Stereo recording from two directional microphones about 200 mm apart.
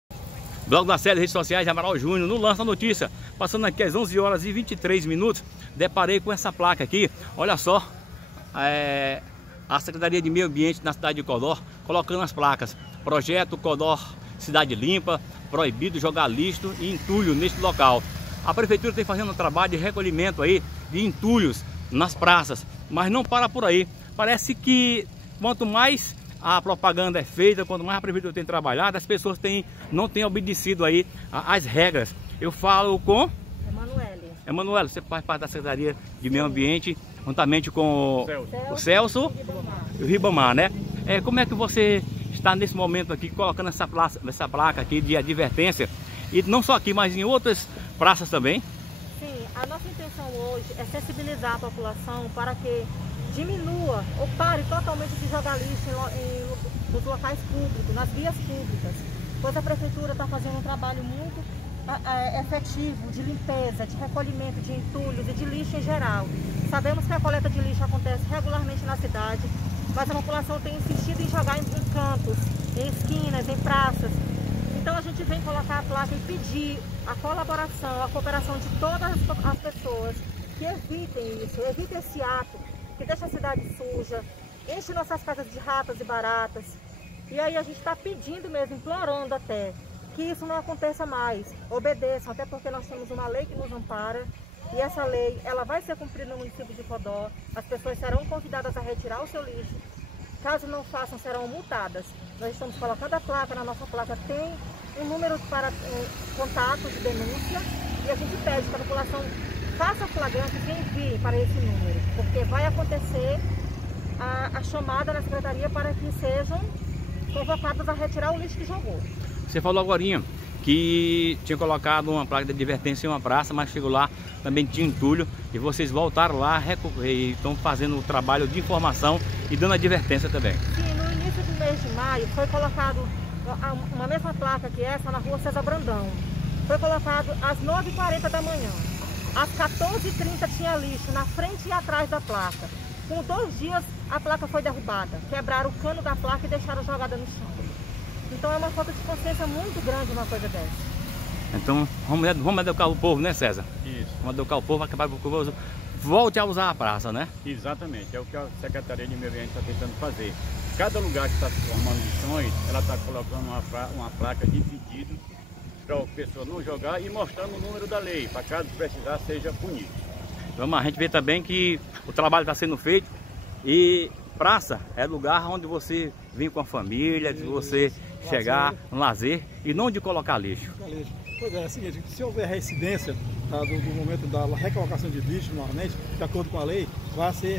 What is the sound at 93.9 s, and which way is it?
Speech, 10° left (ahead or behind).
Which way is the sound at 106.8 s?
55° right (ahead or behind).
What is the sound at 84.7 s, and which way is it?
Speech, 15° left (ahead or behind).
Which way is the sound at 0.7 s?
5° left (ahead or behind).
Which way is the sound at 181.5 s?
Centre (ahead or behind).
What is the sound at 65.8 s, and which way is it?
Speech, centre (ahead or behind).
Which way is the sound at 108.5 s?
10° left (ahead or behind).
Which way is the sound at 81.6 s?
15° left (ahead or behind).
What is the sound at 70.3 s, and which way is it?
Vehicle, centre (ahead or behind).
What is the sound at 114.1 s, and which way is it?
Speech, centre (ahead or behind).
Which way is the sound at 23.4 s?
5° left (ahead or behind).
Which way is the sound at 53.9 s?
10° left (ahead or behind).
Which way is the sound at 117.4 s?
5° left (ahead or behind).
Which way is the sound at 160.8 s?
5° left (ahead or behind).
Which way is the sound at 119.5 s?
5° left (ahead or behind).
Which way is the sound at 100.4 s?
10° left (ahead or behind).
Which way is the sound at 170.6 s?
5° left (ahead or behind).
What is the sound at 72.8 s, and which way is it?
Speech, centre (ahead or behind).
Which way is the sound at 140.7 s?
5° left (ahead or behind).